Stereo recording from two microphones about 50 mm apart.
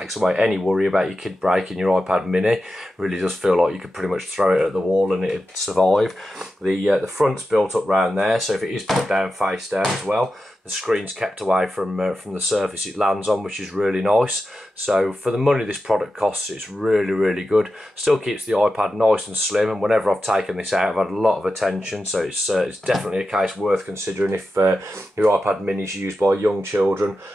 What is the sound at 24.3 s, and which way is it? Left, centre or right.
Speech, right.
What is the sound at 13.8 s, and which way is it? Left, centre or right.
Speech, centre.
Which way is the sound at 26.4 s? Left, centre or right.
Right.